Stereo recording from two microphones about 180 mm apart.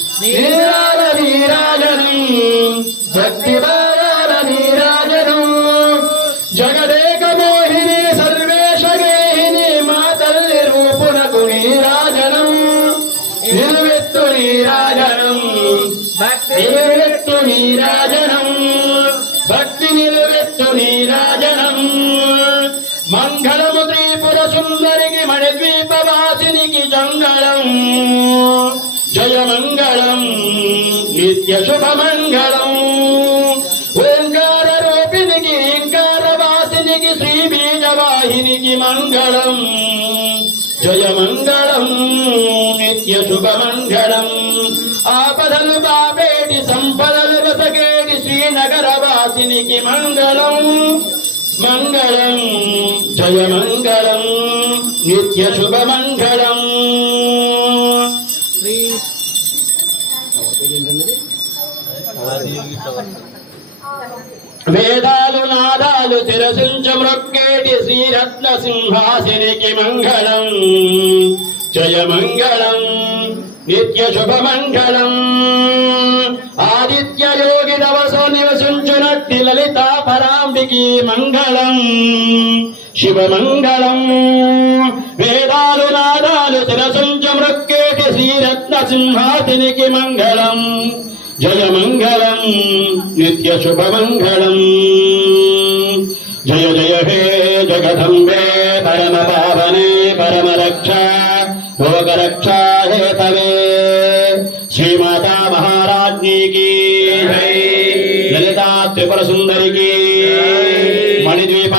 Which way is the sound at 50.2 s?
50° right (ahead or behind).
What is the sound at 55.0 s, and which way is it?
A man's voice, 50° right (ahead or behind).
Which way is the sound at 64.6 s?
50° right (ahead or behind).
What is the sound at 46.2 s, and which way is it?
Music, 50° right (ahead or behind).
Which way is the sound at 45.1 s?
50° right (ahead or behind).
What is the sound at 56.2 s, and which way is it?
Mantra, 50° right (ahead or behind).